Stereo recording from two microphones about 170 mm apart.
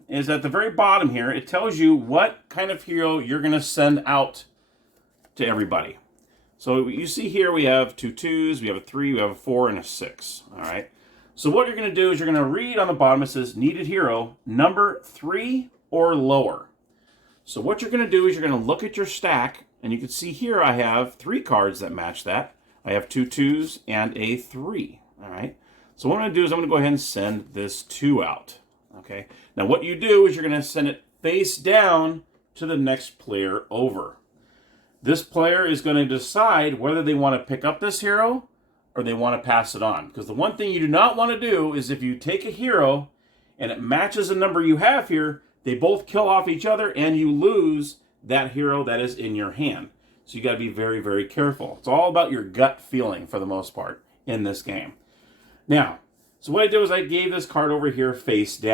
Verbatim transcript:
is at the very bottom here, it tells you what kind of hero you're going to send out to everybody. So you see here we have two twos, we have a three, we have a four, and a six. All right. So what you're going to do is you're going to read on the bottom, it says needed hero, number three or lower. So what you're going to do is you're going to look at your stack, and you can see here I have three cards that match that. I have two twos and a three. All right. So what I'm going to do is I'm going to go ahead and send this two out. Okay. Now what you do is you're going to send it face down to the next player over. This player is going to decide whether they want to pick up this hero or they want to pass it on. Because the one thing you do not want to do is if you take a hero and it matches the number you have here, they both kill off each other and you lose that hero that is in your hand. So you got to be very, very careful. It's all about your gut feeling for the most part in this game. Now, so what I did was I gave this card over here face down.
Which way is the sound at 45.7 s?
35° right (ahead or behind).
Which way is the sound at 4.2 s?
Centre (ahead or behind).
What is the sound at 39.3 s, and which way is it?
Speech, 30° right (ahead or behind).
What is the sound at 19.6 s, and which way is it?
Speech, 40° right (ahead or behind).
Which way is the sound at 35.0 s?
25° right (ahead or behind).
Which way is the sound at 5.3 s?
35° right (ahead or behind).